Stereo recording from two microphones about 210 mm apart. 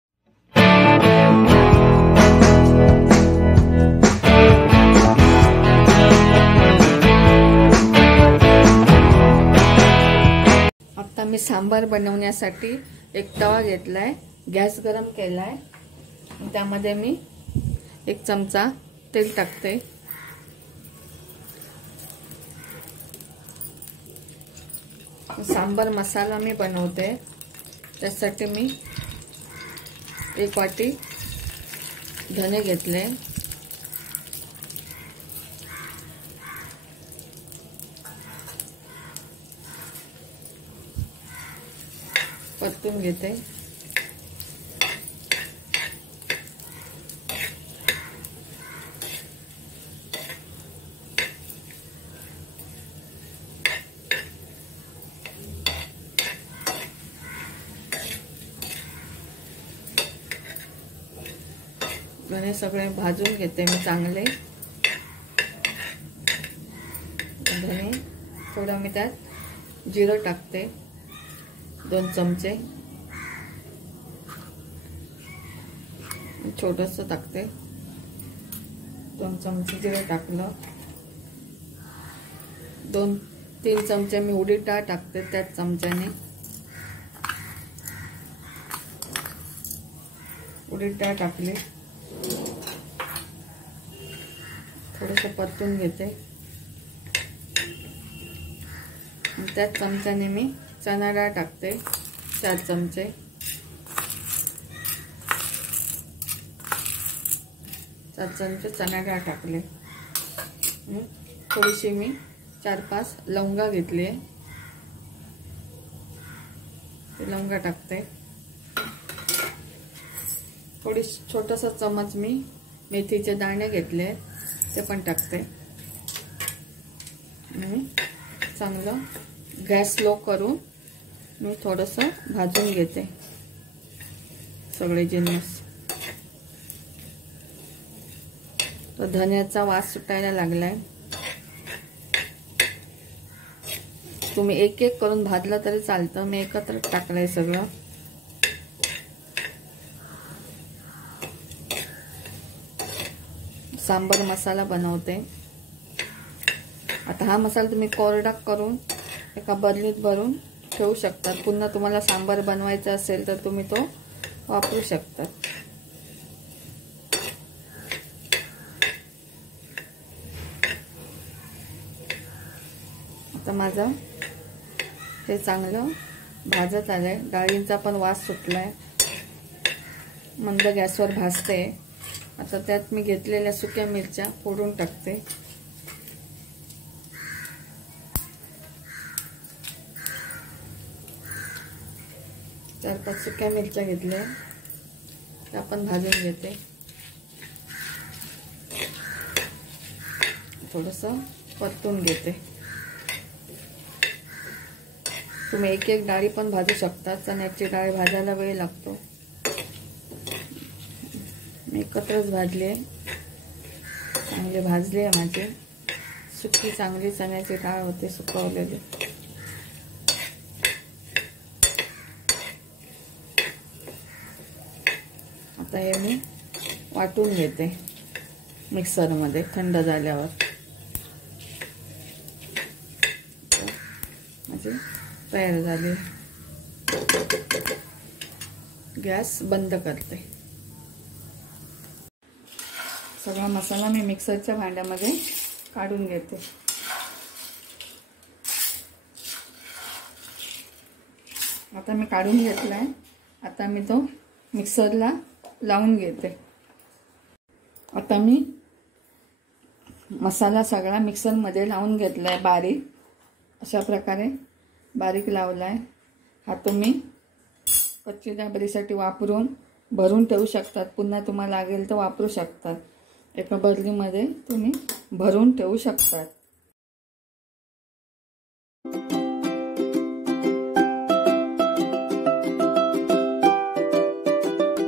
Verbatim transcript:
आता मी सांबार बनवण्यासाठी एक तवा घेतलाय, गॅस गरम केलाय, त्यामध्ये मी एक चमचा तेल टाकते। सांबार मसाला मी बनवते, त्यासाठी मी एक वाटी धने घेतले, परतून घेते। धने सगळे भाजून घेते मी चांगले। धने थोडं मी त्यात जिरं टाकते, दोन चमचे, छोटस टाकते, दोन चमचे जिरं टाकलं, दोन तीन चमचे मी उडीद डाळ टाकते त्याच चमच्याने। उडीद डाळ टाकली, थोडस परतून घेते, त्याच चमच्याने मी चना डाळ टाकते, चार चमचे, चार चमचे चना डाळ टाकले। थोडीशी मी चार पाच लवंगा घेतली, ते लवंगा टाकते। थोडी छोटासा चमच मी मेथीचे दाणे घेतले, ते पण टाकते। चांगलं गॅस स्लो करून मी थोडंसं भाजून घेते सगळे जिन्नस। तो धन्याचा वास सुटायला लागलाय, तुम्ही एक एक करून भाजलं तरी चालतं, मी एकत्र टाकलंय सगळं। सांबार मसाला बनवते। आता हा मसाला तुम्ही कोरडा करून एका बरणीत भरून ठेवू शकता, पुन्हा तुम्हाला सांबार बनवायचा असेल तर तुम्ही तो वापरू शकता। आता माझं हे चांगलं भाजत आलंय, डाळींचा पण वास सुटलाय, मंद गॅसवर भाजते। आता त्यात मी घेतलेल्या सुक्या मिरच्या फोडून टाकते, चार पाच सुक्या मिरच्या घेतल्या, त्या पण भाजून घेते। थोडंसं परतून घेते। तुम्ही एक एक डाळी पण भाजू शकता, चण्याची डाळ भाजायला वेळ लागतो, मी एकत्रच भाजले, चांगले भाजले माझे। सुकी चांगली चण्याची डाळ होते सुकवलेली। आता हे मी वाटून घेते मिक्सरमध्ये थंड झाल्यावर। म्हणजे तयार झाले, गॅस बंद करते। सगळा मसाला मी मिक्सरच्या भांड्यामध्ये काढून घेते। आता मी काढून घेतलाय, आता मी तो मिक्सरला लावून घेते। आता मी मसाला सगळा मिक्सरमध्ये लावून घेतलाय बारीक, अशा प्रकारे बारीक लावलाय। हा तुम्ही कच्ची डाबरीसाठी वापरून भरून ठेवू शकतात, पुन्हा तुम्हाला लागेल तर वापरू शकतात। एका बरणीमध्ये तुम्ही भरून ठेवू शकतात।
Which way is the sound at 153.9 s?
35° right (ahead or behind).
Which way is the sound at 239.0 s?
50° right (ahead or behind).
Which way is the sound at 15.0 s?
35° right (ahead or behind).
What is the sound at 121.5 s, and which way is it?
A woman's voice, 50° right (ahead or behind).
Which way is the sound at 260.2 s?
30° right (ahead or behind).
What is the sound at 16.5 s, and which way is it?
A woman's voice, 30° right (ahead or behind).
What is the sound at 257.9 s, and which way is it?
A woman's voice, 35° right (ahead or behind).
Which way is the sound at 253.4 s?
45° right (ahead or behind).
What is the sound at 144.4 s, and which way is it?
A woman's voice, 40° right (ahead or behind).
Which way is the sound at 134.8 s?
45° right (ahead or behind).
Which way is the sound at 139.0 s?
45° right (ahead or behind).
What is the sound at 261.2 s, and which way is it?
A woman's voice, 30° right (ahead or behind).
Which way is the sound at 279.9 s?
15° right (ahead or behind).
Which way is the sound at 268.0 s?
35° right (ahead or behind).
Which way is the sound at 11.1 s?
45° right (ahead or behind).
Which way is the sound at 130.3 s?
45° right (ahead or behind).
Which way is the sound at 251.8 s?
45° right (ahead or behind).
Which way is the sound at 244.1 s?
45° right (ahead or behind).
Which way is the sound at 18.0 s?
45° right (ahead or behind).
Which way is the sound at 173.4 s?
40° right (ahead or behind).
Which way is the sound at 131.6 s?
45° right (ahead or behind).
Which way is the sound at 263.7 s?
35° right (ahead or behind).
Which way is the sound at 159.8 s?
30° right (ahead or behind).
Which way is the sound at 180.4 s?
45° right (ahead or behind).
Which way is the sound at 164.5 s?
40° right (ahead or behind).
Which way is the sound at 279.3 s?
30° right (ahead or behind).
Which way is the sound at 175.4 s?
35° right (ahead or behind).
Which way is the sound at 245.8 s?
40° right (ahead or behind).